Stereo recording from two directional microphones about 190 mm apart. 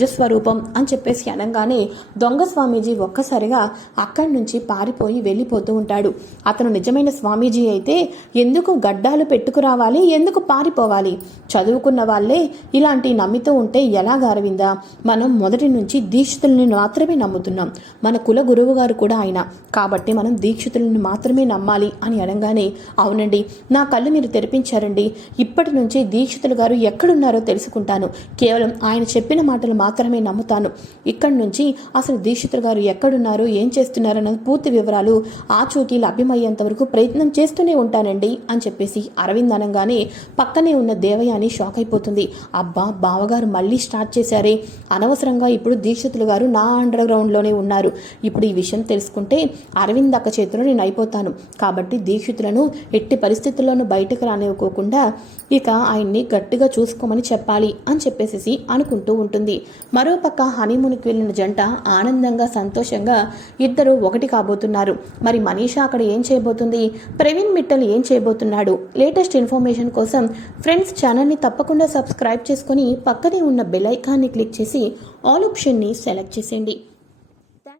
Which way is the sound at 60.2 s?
40° left (ahead or behind).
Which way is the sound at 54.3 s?
40° left (ahead or behind).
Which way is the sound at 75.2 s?
35° left (ahead or behind).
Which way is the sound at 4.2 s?
20° left (ahead or behind).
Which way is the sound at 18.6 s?
40° left (ahead or behind).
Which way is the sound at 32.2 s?
25° left (ahead or behind).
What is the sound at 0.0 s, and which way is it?
A woman's voice, 45° left (ahead or behind).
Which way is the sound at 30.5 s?
40° left (ahead or behind).